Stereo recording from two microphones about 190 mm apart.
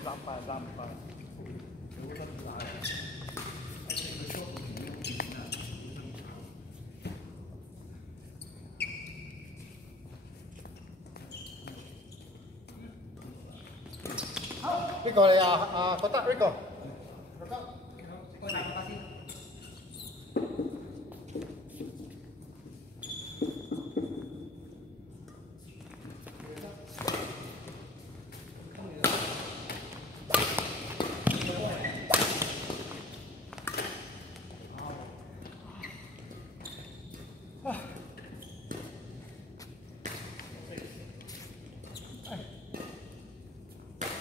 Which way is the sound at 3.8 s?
55° left (ahead or behind).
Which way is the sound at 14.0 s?
15° left (ahead or behind).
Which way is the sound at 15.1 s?
30° right (ahead or behind).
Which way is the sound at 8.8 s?
60° left (ahead or behind).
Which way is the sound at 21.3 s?
55° left (ahead or behind).